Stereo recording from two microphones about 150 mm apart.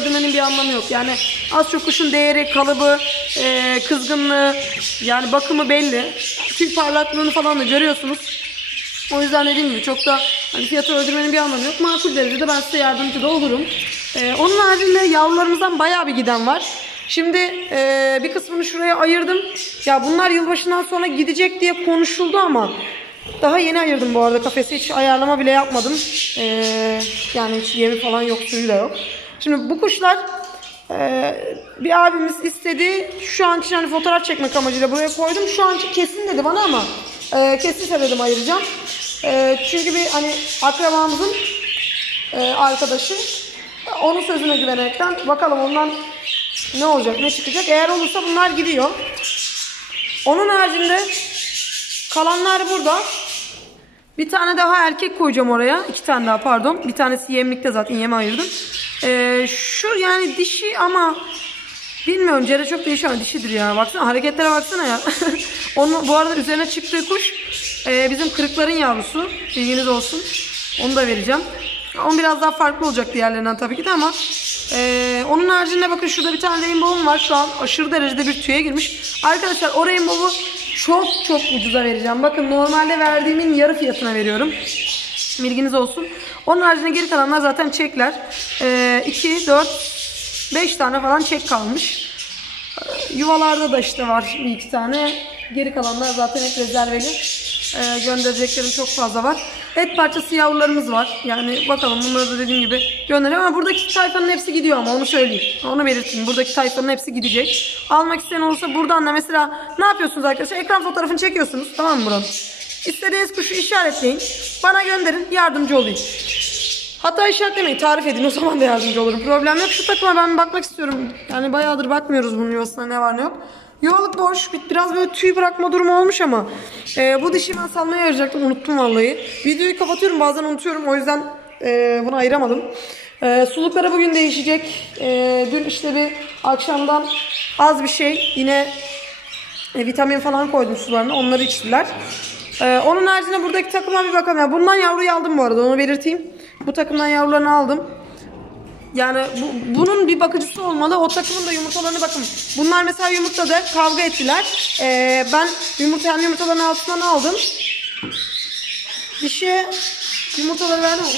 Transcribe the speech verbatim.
demenin bir anlamı yok. Yani az çok kuşun değeri, kalıbı, e, kızgınlığı, yani bakımı belli. Tüy parlaklığını falan da görüyorsunuz. O yüzden dediğim gibi çok da hani fiyatı öldürmenin bir anlamı yok. Makul derecede ben size yardımcı da olurum. E, onun haricinde yavrularımızdan bayağı bir giden var. Şimdi e, bir kısmını şuraya ayırdım. Ya bunlar yılbaşından sonra gidecek diye konuşuldu ama daha yeni ayırdım bu arada kafesi. Hiç ayarlama bile yapmadım. E, yani hiç yemi falan yok, suyu da yok. Şimdi bu kuşlar e, bir abimiz istedi. Şu an için hani fotoğraf çekmek amacıyla buraya koydum. Şu an için kesin dedi bana ama e, kesinse dedim ayıracağım. E, çünkü bir hani akrabamızın e, arkadaşı, onun sözüne güvenerekten bakalım ondan ne olacak, ne çıkacak. Eğer olursa bunlar gidiyor. Onun haricinde kalanlar burada. Bir tane daha erkek koyacağım oraya. İki tane daha pardon. Bir tanesi yemlikte, zaten yeme ayırdım. Ee, şu yani dişi ama bilmiyorum, Cere çok değişiyor ama dişidir ya. Baksana hareketlere baksana ya. Onun bu arada üzerine çıktığı kuş e, bizim kırıkların yavrusu. Bilginiz olsun. Onu da vereceğim. Onun biraz daha farklı olacak diğerlerinden tabii ki de ama e, onun haricinde bakın şurada bir tane rainbow'um var. Şu an aşırı derecede bir tüye girmiş. Arkadaşlar o rainbow'u çok çok ucuza vereceğim. Bakın normalde verdiğimin yarı fiyatına veriyorum. Bilginiz olsun. Onun haricinde geri kalanlar zaten çekler. E, iki, dört, beş tane falan çek kalmış. E, yuvalarda da işte var bir iki tane. Geri kalanlar zaten hep rezerveli. E, göndereceklerim çok fazla var. Et parçası yavrularımız var. Yani bakalım bunları da dediğim gibi göndereceğim ama buradaki tayfanın hepsi gidiyor ama onu söyleyeyim. Onu belirteyim. Buradaki tayfanın hepsi gidecek. Almak isteyen olursa buradan da mesela ne yapıyorsunuz arkadaşlar? Ekran fotoğrafını çekiyorsunuz. Tamam mı buranın? İstediğiniz kuşu işaretleyin. Bana gönderin. Yardımcı olayım. Hatta işaretlemeyin. Tarif edin. O zaman da yardımcı olurum. Problem yok. Şu takıma ben bakmak istiyorum. Yani bayağıdır bakmıyoruz bunun yuvasına ne var ne yok. Yuvalık boş. Biraz böyle tüy bırakma durumu olmuş ama e, bu dişi ben salmaya ayıracaktım. Unuttum vallahi. Videoyu kapatıyorum. Bazen unutuyorum. O yüzden e, bunu ayıramadım. E, sulukları bugün değişecek. E, dün işte bir akşamdan az bir şey yine e, vitamin falan koydum sularına. Onları içtiler. E, onun haricinde buradaki takıma bir bakalım. Yani bundan yavruyu aldım bu arada. Onu belirteyim. Bu takımdan yavrularını aldım. Yani bu, bunun bir bakıcısı olmalı. O takımın da yumurtalarını bakın. Bunlar mesela yumurtada kavga ettiler. Ee, ben yumurta, yani yumurtaların altından aldım. Dişiye yumurtaları verdim.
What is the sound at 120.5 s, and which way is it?
A man's voice, 10° right (ahead or behind).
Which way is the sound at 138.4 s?
5° left (ahead or behind).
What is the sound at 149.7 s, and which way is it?
A woman's voice, 35° left (ahead or behind).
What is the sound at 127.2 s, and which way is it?
A woman's voice, 25° left (ahead or behind).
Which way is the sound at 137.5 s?
15° left (ahead or behind).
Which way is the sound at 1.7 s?
25° left (ahead or behind).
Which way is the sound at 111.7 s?
5° left (ahead or behind).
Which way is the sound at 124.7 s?
Centre (ahead or behind).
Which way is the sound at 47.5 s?
5° left (ahead or behind).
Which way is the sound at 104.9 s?
15° left (ahead or behind).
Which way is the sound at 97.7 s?
15° left (ahead or behind).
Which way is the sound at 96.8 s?
25° left (ahead or behind).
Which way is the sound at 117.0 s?
10° left (ahead or behind).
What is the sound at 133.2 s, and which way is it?
A woman's voice, 35° left (ahead or behind).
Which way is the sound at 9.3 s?
25° left (ahead or behind).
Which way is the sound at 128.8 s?
5° right (ahead or behind).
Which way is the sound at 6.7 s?
5° right (ahead or behind).